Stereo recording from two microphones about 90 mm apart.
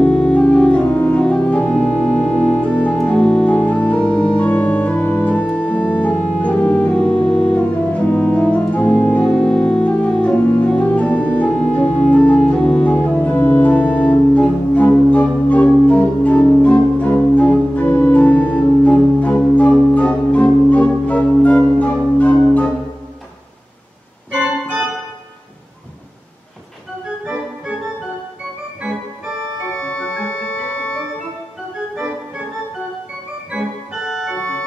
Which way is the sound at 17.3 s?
15° left (ahead or behind).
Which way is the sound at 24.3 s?
10° right (ahead or behind).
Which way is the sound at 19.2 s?
15° left (ahead or behind).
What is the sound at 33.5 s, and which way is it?
Organ, 5° right (ahead or behind).